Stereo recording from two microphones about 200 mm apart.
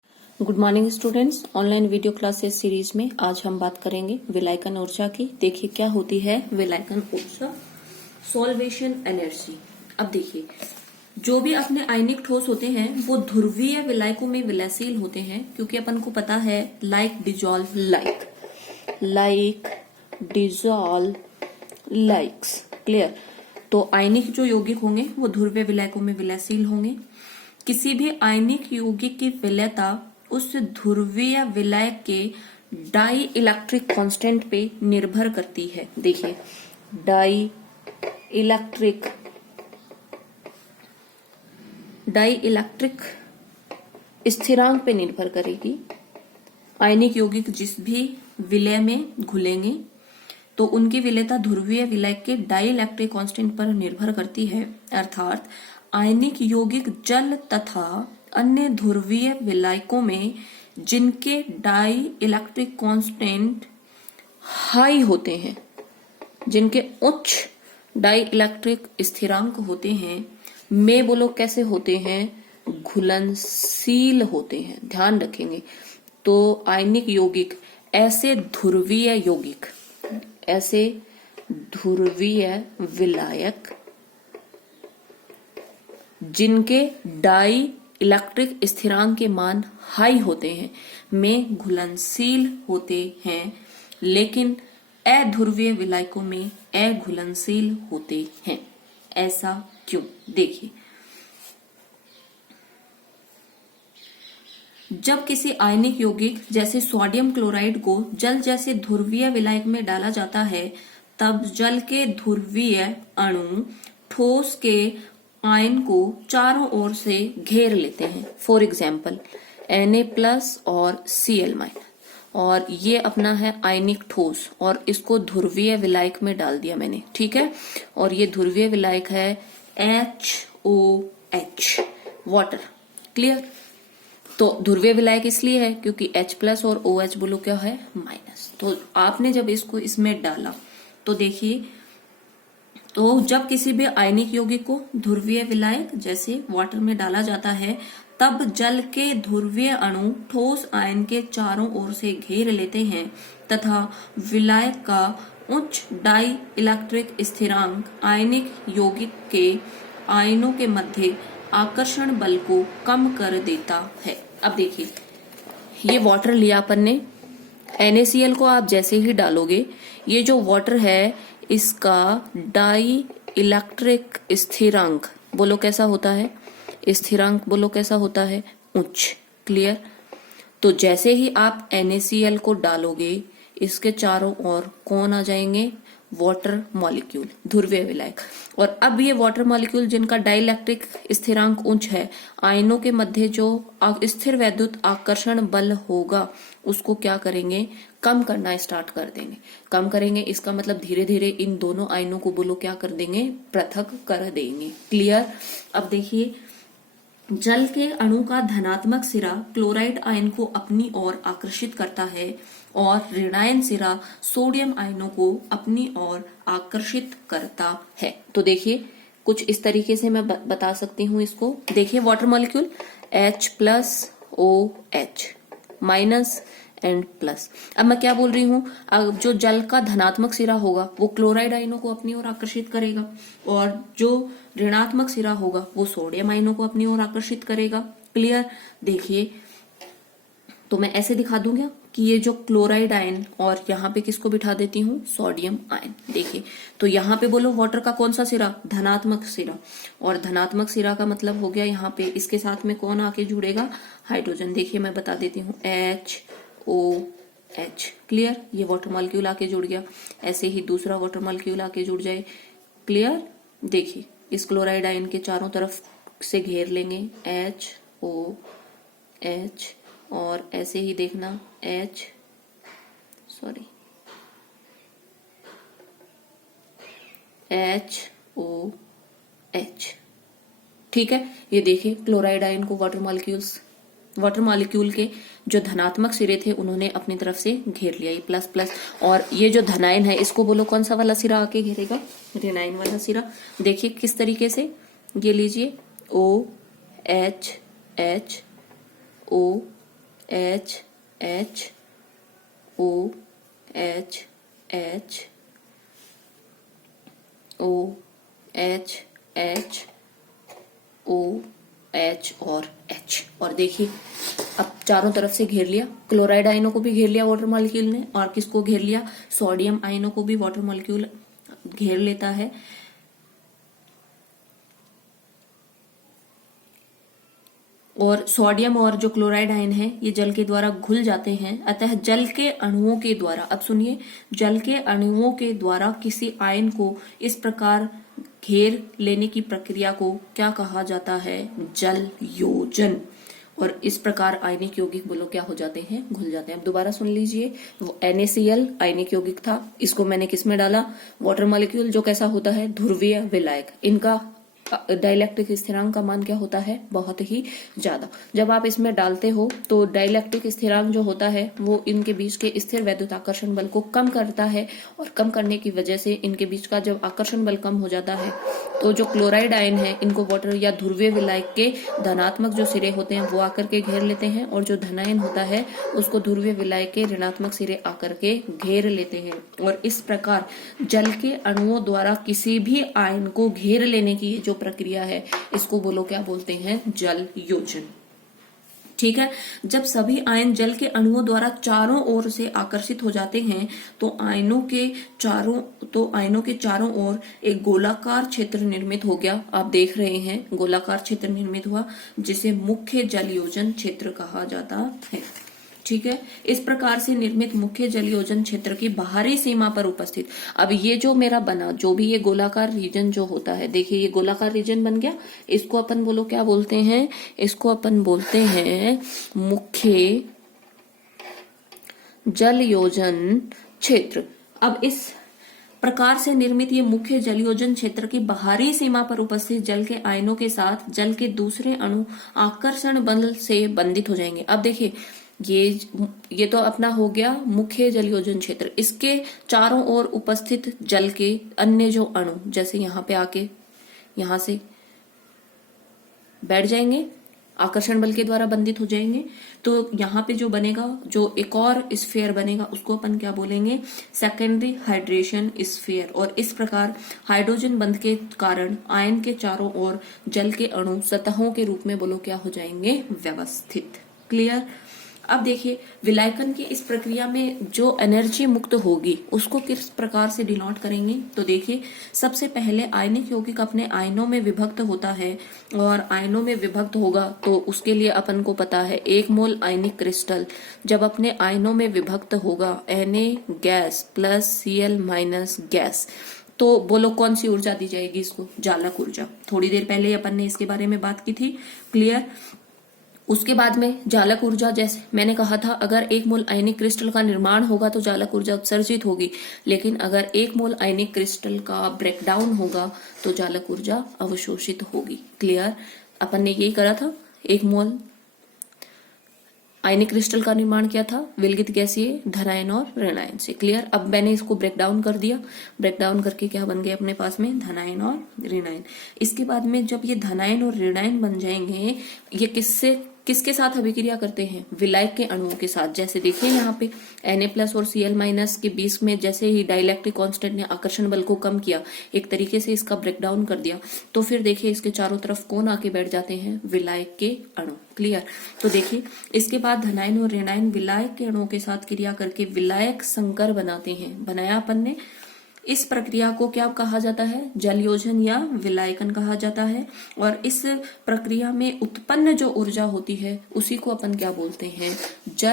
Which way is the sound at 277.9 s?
50° left (ahead or behind).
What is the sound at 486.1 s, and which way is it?
A woman's voice, 55° left (ahead or behind).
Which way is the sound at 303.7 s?
55° left (ahead or behind).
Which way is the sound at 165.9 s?
55° left (ahead or behind).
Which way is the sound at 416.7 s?
55° left (ahead or behind).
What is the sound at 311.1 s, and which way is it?
A woman's voice, 50° left (ahead or behind).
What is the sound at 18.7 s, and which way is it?
Speech, 40° left (ahead or behind).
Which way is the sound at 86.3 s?
45° left (ahead or behind).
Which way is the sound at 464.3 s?
60° left (ahead or behind).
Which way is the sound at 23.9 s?
55° left (ahead or behind).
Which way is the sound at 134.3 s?
55° left (ahead or behind).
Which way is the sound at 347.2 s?
45° left (ahead or behind).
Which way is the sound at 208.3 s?
60° left (ahead or behind).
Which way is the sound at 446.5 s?
55° left (ahead or behind).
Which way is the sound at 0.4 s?
30° left (ahead or behind).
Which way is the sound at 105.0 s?
60° left (ahead or behind).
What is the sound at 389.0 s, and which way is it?
Speech, 60° left (ahead or behind).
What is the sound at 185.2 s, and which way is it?
Speech, 55° left (ahead or behind).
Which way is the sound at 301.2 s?
55° left (ahead or behind).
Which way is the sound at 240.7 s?
55° left (ahead or behind).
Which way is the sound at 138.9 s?
55° left (ahead or behind).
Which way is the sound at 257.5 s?
55° left (ahead or behind).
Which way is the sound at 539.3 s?
60° left (ahead or behind).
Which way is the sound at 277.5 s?
50° left (ahead or behind).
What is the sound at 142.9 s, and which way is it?
Speech, 60° left (ahead or behind).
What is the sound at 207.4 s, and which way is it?
Speech, 60° left (ahead or behind).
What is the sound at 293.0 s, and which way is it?
Speech, 55° left (ahead or behind).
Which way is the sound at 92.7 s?
60° left (ahead or behind).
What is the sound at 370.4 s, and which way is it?
A woman's voice, 50° left (ahead or behind).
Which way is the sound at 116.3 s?
60° left (ahead or behind).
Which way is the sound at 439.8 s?
55° left (ahead or behind).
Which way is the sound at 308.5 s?
55° left (ahead or behind).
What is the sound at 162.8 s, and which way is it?
Speech, 60° left (ahead or behind).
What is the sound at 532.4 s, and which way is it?
Speech, 55° left (ahead or behind).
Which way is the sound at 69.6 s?
60° left (ahead or behind).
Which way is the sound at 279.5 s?
50° left (ahead or behind).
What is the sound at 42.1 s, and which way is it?
Speech, 55° left (ahead or behind).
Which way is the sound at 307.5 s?
55° left (ahead or behind).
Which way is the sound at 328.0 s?
60° left (ahead or behind).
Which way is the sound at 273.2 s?
50° left (ahead or behind).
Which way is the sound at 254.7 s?
55° left (ahead or behind).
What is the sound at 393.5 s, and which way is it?
A woman's voice, 60° left (ahead or behind).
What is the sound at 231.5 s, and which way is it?
Speech, 55° left (ahead or behind).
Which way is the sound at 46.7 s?
45° left (ahead or behind).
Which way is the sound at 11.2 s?
60° left (ahead or behind).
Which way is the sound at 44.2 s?
40° left (ahead or behind).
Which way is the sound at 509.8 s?
55° left (ahead or behind).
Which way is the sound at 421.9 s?
50° left (ahead or behind).